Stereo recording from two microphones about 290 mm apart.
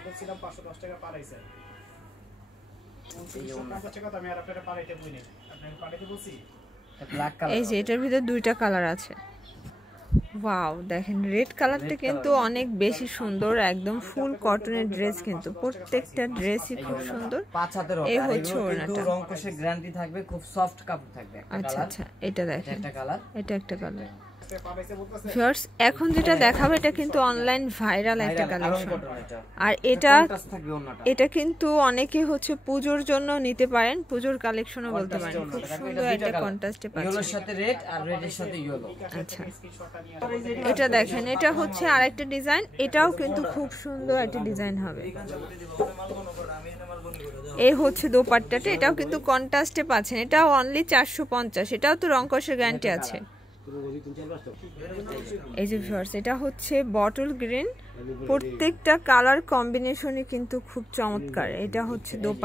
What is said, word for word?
বলছিলাম পাঁচশো দশ টাকা পারাইছে পঞ্চাশ টাকা আমি আর আপনারা পারাইতে বই নাই আপনাকে পারাইতে বলছি ব্ল্যাক কালার এই যে এটার ভিতরে দুইটা কালার আছে ওয়াও দেখেন রেড কালারটা কিন্তু অনেক বেশি সুন্দর একদম ফুল কটনের ড্রেস কিন্তু প্রত্যেকটা ড্রেসই খুব সুন্দর পাঁচ হাতের এই হচ্ছে ওনাটা রং কোষে গ্যারান্টি থাকবে খুব সফট কাপড় থাকবে আচ্ছা আচ্ছা এটা দেখেন এটা কালার এটা একটা কালার ভিউয়ার্স এখন যেটা দেখাবো এটা কিন্তু অনলাইন ভাইরাল একটা কালেকশন আর এটা এটা কিন্তু অনেকে হচ্ছে পূজোর জন্য নিতে পারেন পূজোর কালেকশনও বলতে পারেন খুব সুন্দর একটা কন্ট্রাস্টে পাচ্ছেন ইয়েলোর সাথে রেড আর রেডের সাথে ইয়েলো আচ্ছা এটা দেখেন এটা হচ্ছে আরেকটা ডিজাইন এটাও কিন্তু খুব সুন্দর একটা ডিজাইন হবে এই হচ্ছে দোপাট্টাটা এটাও কিন্তু কন্ট্রাস্টে পাচ্ছেন এটাও অনলি চারশো পঞ্চাশ এটাও তো রং কষের গ্যারান্টি আছে এই যে ভিউয়ার্স এটা হচ্ছে বটল গ্রিন প্রত্যেকটা কালার কম্বিনেশনই কিন্তু খুব চমৎকার এটা হচ্ছে দোপাট্টা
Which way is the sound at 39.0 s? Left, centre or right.
Centre.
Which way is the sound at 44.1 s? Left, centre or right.
Centre.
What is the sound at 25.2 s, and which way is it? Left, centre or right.
Speech, centre.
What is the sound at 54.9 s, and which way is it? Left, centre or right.
Speech, centre.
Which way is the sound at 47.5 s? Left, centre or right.
Centre.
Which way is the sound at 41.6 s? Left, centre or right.
Centre.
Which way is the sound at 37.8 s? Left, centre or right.
Centre.